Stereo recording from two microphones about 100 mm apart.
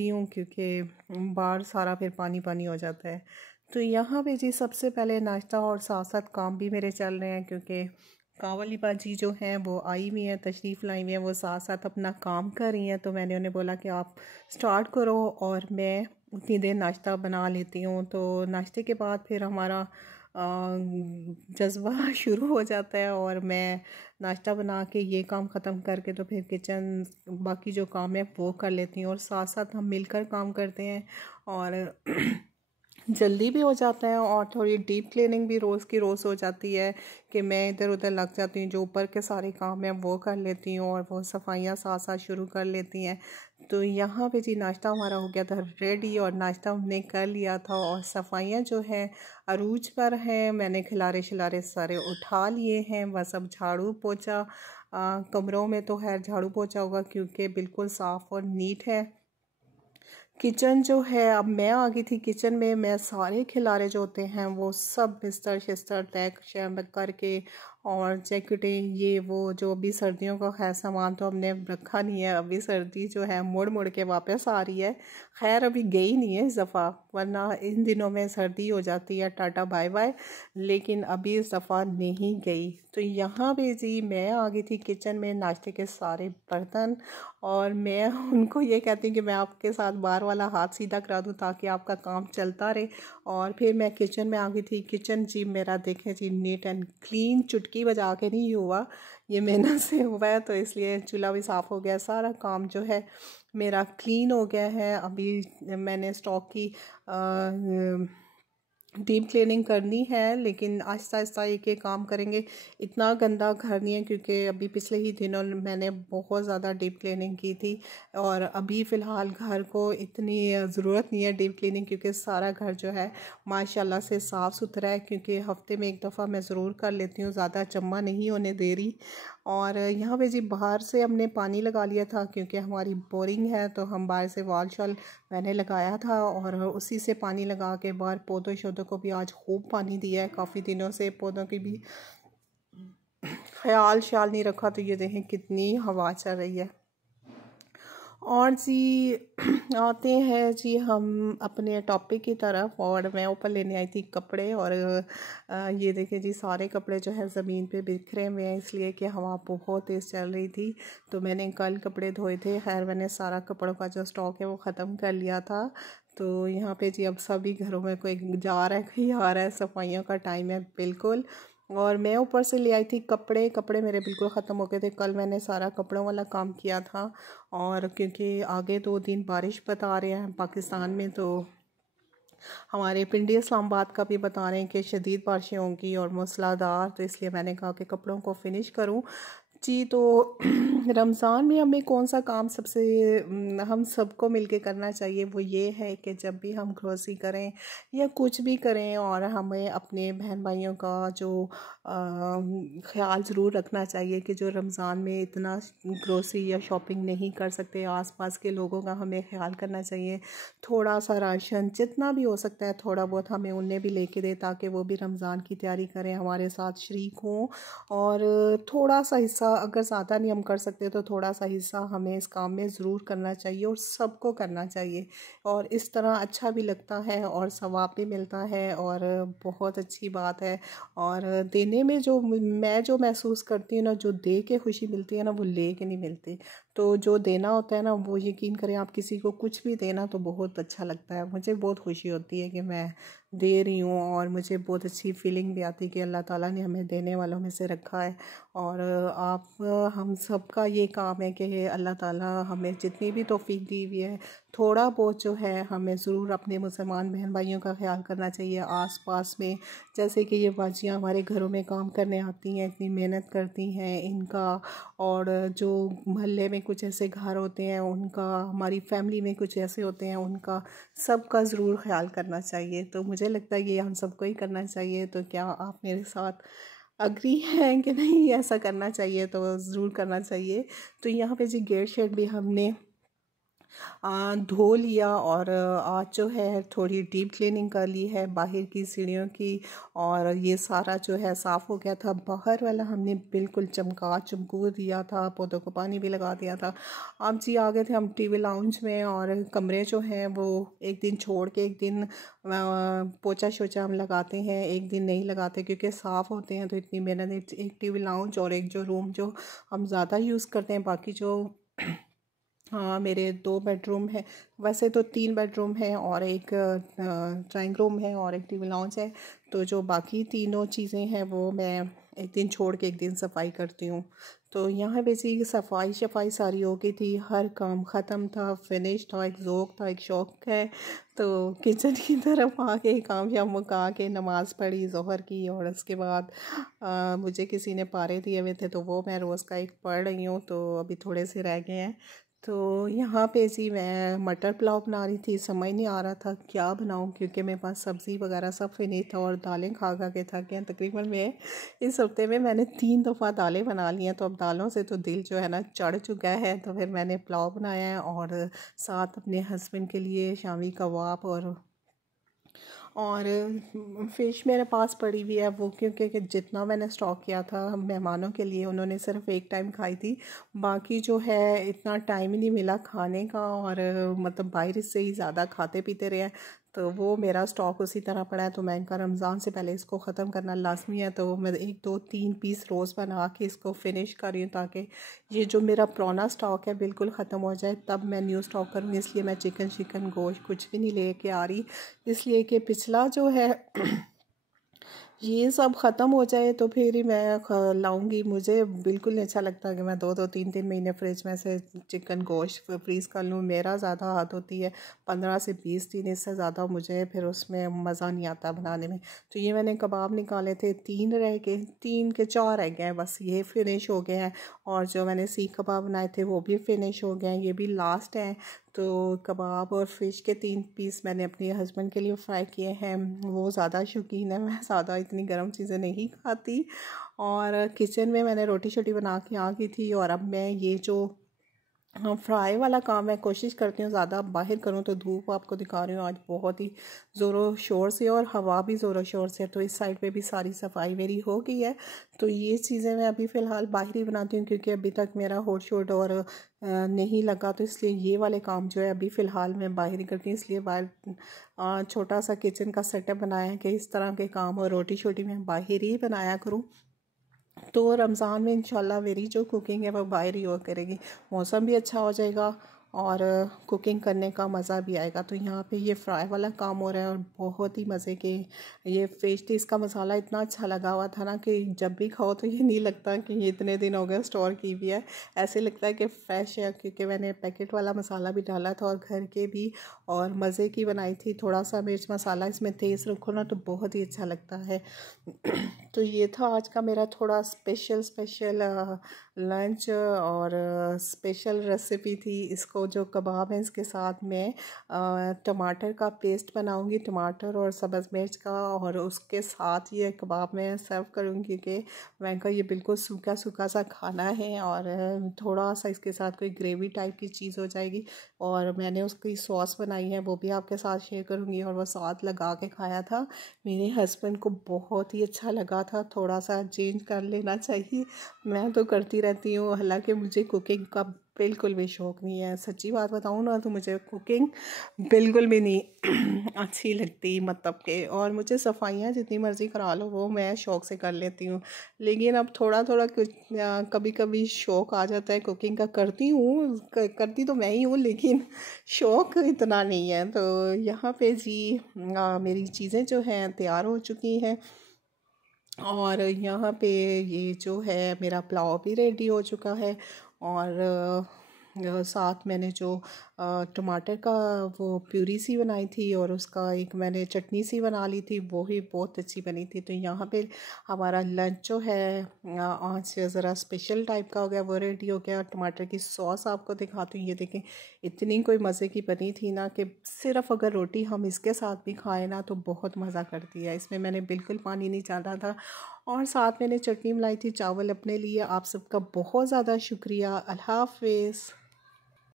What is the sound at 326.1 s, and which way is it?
Speech, 35° right (ahead or behind).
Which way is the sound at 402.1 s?
35° right (ahead or behind).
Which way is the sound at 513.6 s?
60° right (ahead or behind).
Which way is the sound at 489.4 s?
35° right (ahead or behind).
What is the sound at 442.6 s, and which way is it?
A woman's voice, 35° right (ahead or behind).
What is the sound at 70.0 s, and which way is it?
A woman's voice, 35° right (ahead or behind).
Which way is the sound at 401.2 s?
50° right (ahead or behind).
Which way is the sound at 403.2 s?
30° right (ahead or behind).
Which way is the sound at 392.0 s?
40° right (ahead or behind).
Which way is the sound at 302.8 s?
30° right (ahead or behind).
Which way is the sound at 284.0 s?
25° right (ahead or behind).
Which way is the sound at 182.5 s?
35° right (ahead or behind).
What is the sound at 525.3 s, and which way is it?
Speech, 15° right (ahead or behind).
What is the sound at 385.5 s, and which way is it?
Speech, 30° right (ahead or behind).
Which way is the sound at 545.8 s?
25° right (ahead or behind).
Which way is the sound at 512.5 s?
35° right (ahead or behind).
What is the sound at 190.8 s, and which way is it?
Speech, 35° right (ahead or behind).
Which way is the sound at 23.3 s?
25° right (ahead or behind).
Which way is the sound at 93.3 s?
20° right (ahead or behind).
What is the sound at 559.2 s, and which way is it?
Speech, 30° right (ahead or behind).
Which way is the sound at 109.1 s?
30° right (ahead or behind).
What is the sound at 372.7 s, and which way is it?
Speech, 25° right (ahead or behind).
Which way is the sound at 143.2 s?
25° right (ahead or behind).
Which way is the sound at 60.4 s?
30° right (ahead or behind).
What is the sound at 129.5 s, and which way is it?
Speech, 30° right (ahead or behind).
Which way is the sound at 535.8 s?
40° right (ahead or behind).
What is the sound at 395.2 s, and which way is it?
Speech, 45° right (ahead or behind).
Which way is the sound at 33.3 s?
40° right (ahead or behind).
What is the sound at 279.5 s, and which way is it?
A woman's voice, 30° right (ahead or behind).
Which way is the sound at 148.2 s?
35° right (ahead or behind).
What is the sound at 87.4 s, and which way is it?
A woman's voice, 20° right (ahead or behind).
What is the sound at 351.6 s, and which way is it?
A woman's voice, 30° right (ahead or behind).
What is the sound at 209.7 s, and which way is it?
A woman's voice, 25° right (ahead or behind).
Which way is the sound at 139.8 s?
40° right (ahead or behind).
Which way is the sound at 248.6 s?
30° right (ahead or behind).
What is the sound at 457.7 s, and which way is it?
A woman's voice, 30° right (ahead or behind).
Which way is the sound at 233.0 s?
35° right (ahead or behind).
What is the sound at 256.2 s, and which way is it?
A woman's voice, 30° right (ahead or behind).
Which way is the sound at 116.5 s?
30° right (ahead or behind).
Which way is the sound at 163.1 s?
30° right (ahead or behind).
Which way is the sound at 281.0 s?
25° right (ahead or behind).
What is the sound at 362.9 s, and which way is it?
Speech, 30° right (ahead or behind).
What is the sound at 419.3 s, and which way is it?
Speech, 30° right (ahead or behind).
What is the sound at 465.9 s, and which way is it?
Speech, 35° right (ahead or behind).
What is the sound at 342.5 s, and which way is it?
Speech, 25° right (ahead or behind).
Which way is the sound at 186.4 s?
30° right (ahead or behind).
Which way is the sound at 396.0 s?
40° right (ahead or behind).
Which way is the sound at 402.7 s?
45° right (ahead or behind).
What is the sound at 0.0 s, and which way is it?
Speech, 25° right (ahead or behind).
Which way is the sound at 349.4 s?
30° right (ahead or behind).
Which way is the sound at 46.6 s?
30° right (ahead or behind).